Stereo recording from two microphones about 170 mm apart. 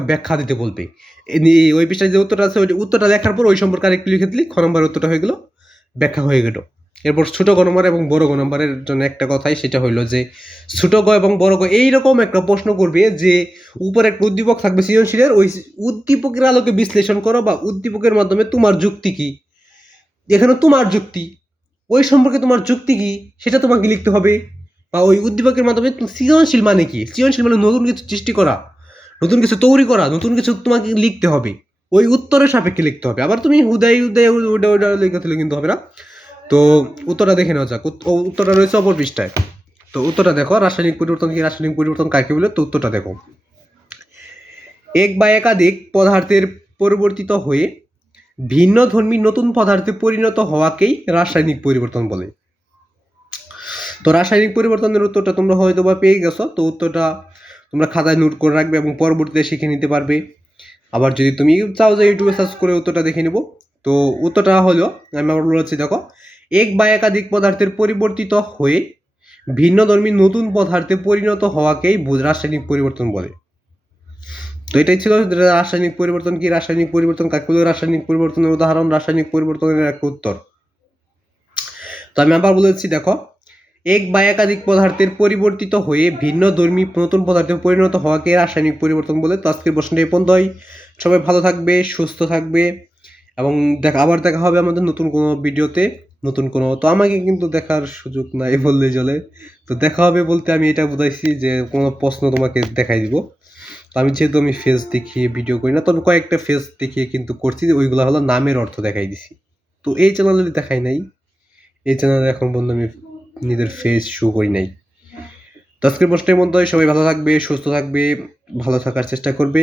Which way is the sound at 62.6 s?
10° right (ahead or behind).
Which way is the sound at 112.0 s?
10° right (ahead or behind).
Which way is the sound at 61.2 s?
5° right (ahead or behind).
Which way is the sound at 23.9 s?
15° right (ahead or behind).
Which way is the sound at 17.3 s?
10° right (ahead or behind).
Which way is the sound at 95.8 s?
5° right (ahead or behind).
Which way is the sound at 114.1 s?
10° right (ahead or behind).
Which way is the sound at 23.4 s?
5° right (ahead or behind).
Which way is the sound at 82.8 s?
10° right (ahead or behind).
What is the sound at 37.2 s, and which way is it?
Speech, 5° right (ahead or behind).